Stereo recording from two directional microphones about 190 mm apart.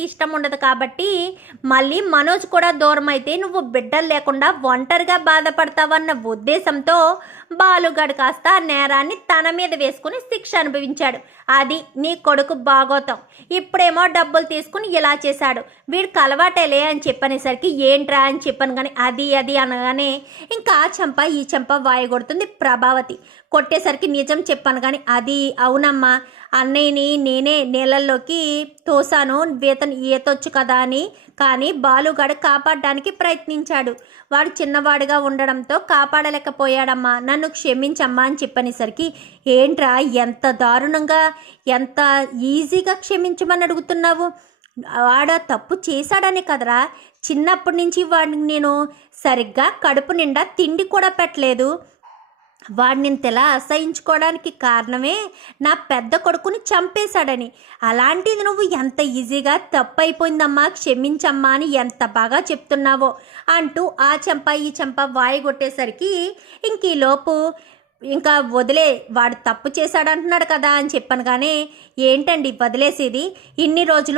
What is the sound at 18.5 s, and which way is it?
A woman's voice, 10° right (ahead or behind).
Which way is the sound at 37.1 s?
25° right (ahead or behind).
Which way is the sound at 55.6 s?
30° right (ahead or behind).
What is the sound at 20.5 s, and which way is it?
A woman's voice, 25° right (ahead or behind).